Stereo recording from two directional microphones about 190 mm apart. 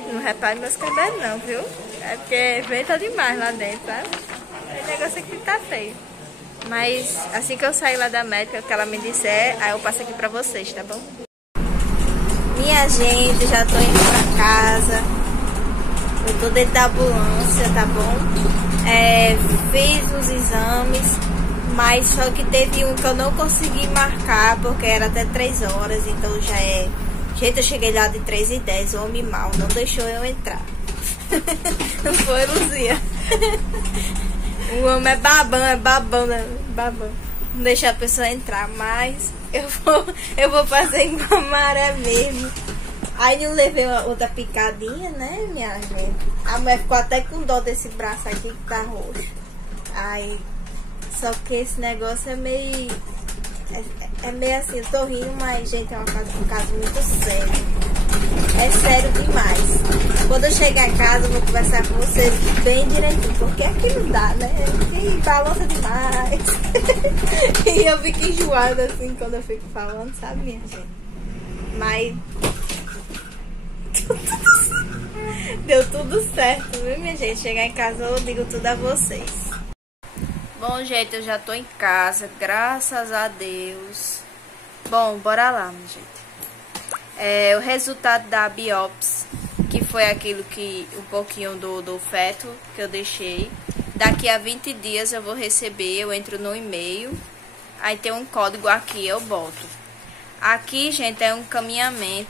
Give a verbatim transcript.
Não repare meus cabelos não, viu? É porque venta demais lá dentro, sabe? O negócio aqui tá feio. Mas assim que eu sair lá da médica, o que ela me disser, aí eu passo aqui pra vocês, tá bom? Minha gente, já tô indo pra casa. Eu tô dentro da ambulância, tá bom? É, fiz os exames, mas só que teve um que eu não consegui marcar, porque era até três horas, então já é... Gente, eu cheguei lá de três e dez, o homem mal não deixou eu entrar. Não foi, Luzia? O homem é babão, é babão, né? Babão. Não deixa a pessoa entrar, mas eu vou, eu vou fazer em Guamaré mesmo. Aí não levei outra picadinha, né, minha gente? A mulher ficou até com dó desse braço aqui que tá roxo. Aí, só que esse negócio é meio... É, é meio assim, eu tô rindo, mas, gente, é um caso, um caso muito sério. É sério demais. Quando eu chegar em casa, eu vou conversar com vocês bem direitinho, porque aqui não dá, né? E balança demais. E eu fico enjoada, assim, quando eu fico falando, sabe, minha gente? Mas... Deu tudo certo, viu, minha gente? Chegar em casa, eu digo tudo a vocês. Bom, gente, eu já tô em casa, graças a Deus. Bom, bora lá, minha gente. É, o resultado da biópsia, que foi aquilo que, um pouquinho do, do feto que eu deixei. Daqui a vinte dias eu vou receber, eu entro no e-mail. Aí tem um código aqui, eu boto. Aqui, gente, é um encaminhamento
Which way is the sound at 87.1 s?
10° right (ahead or behind).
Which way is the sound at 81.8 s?
5° right (ahead or behind).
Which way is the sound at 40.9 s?
10° right (ahead or behind).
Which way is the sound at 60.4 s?
20° right (ahead or behind).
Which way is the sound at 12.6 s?
15° right (ahead or behind).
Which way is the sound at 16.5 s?
5° right (ahead or behind).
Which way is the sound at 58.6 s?
25° right (ahead or behind).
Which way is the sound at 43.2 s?
30° right (ahead or behind).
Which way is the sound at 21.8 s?
10° right (ahead or behind).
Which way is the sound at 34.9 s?
5° right (ahead or behind).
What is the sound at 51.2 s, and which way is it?
A woman's voice, 20° right (ahead or behind).